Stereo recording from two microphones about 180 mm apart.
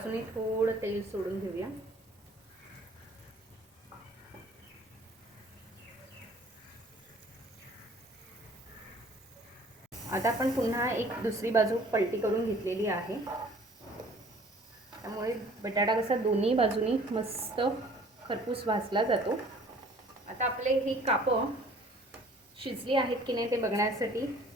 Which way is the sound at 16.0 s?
35° right (ahead or behind).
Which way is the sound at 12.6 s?
15° right (ahead or behind).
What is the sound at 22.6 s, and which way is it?
A woman's voice, 25° right (ahead or behind).